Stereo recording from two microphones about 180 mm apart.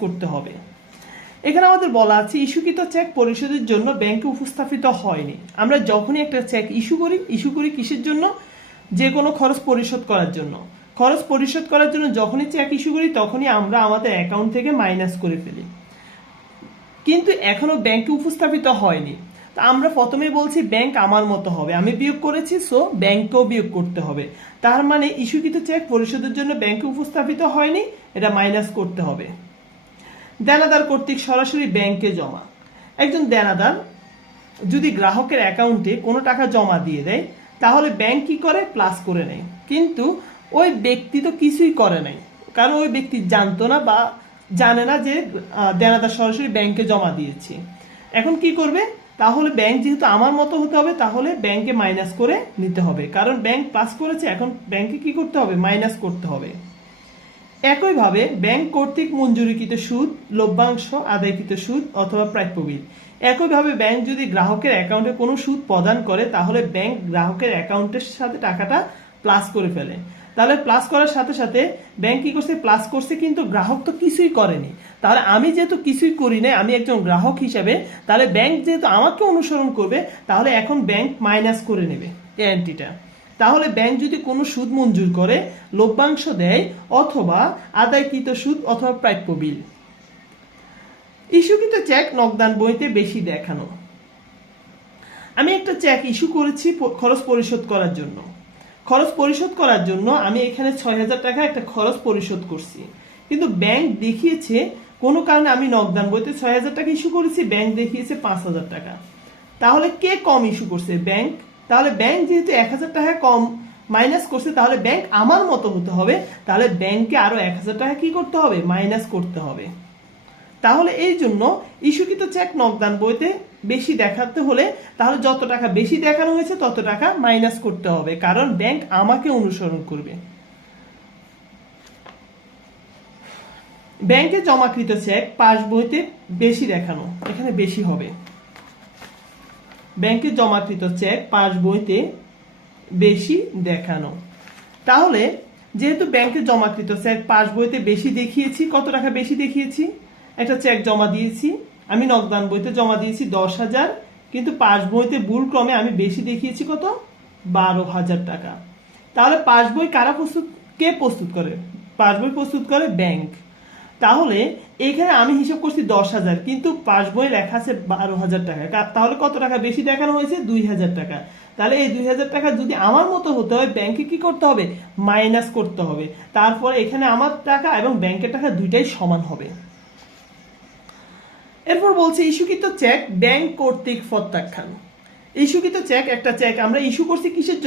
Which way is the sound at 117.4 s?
45° right (ahead or behind).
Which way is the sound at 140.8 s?
45° right (ahead or behind).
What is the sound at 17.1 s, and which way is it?
A woman's voice, 55° right (ahead or behind).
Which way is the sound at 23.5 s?
50° right (ahead or behind).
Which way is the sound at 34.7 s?
55° right (ahead or behind).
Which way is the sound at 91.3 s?
45° right (ahead or behind).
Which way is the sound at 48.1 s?
50° right (ahead or behind).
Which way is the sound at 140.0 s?
45° right (ahead or behind).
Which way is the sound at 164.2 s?
45° right (ahead or behind).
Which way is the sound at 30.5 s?
45° right (ahead or behind).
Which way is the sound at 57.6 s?
50° right (ahead or behind).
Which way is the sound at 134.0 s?
45° right (ahead or behind).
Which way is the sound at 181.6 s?
45° right (ahead or behind).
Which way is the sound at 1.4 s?
55° right (ahead or behind).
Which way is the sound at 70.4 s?
50° right (ahead or behind).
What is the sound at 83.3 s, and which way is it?
A woman's voice, 50° right (ahead or behind).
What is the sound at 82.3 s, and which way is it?
Speech, 60° right (ahead or behind).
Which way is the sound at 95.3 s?
50° right (ahead or behind).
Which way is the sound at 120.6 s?
50° right (ahead or behind).